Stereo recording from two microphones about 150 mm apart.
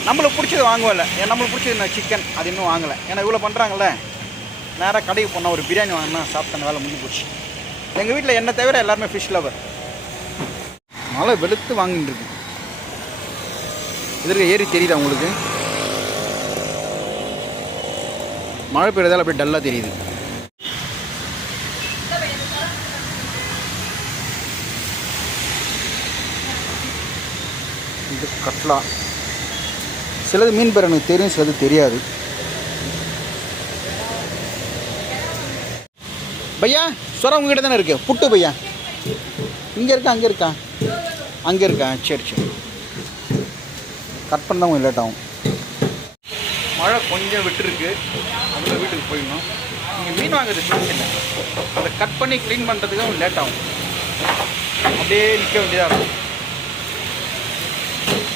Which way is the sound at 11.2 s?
Centre (ahead or behind).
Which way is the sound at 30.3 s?
15° left (ahead or behind).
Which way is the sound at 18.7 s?
5° right (ahead or behind).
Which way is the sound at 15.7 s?
30° right (ahead or behind).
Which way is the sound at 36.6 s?
10° left (ahead or behind).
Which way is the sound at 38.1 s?
25° left (ahead or behind).